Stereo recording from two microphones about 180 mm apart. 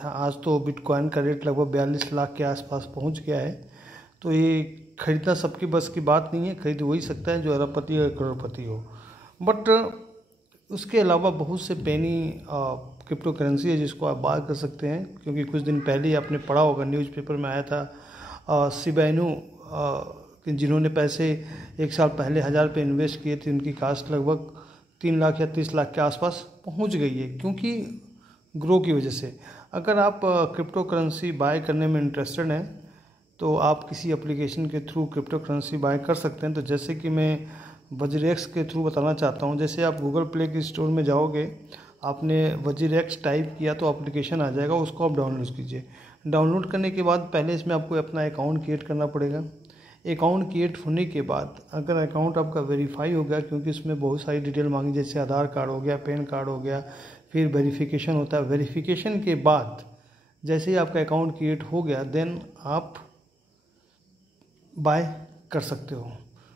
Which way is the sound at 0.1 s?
5° right (ahead or behind).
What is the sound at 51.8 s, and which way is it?
A man's voice, 20° right (ahead or behind).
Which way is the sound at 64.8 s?
Centre (ahead or behind).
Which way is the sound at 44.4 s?
5° right (ahead or behind).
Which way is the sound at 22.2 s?
5° right (ahead or behind).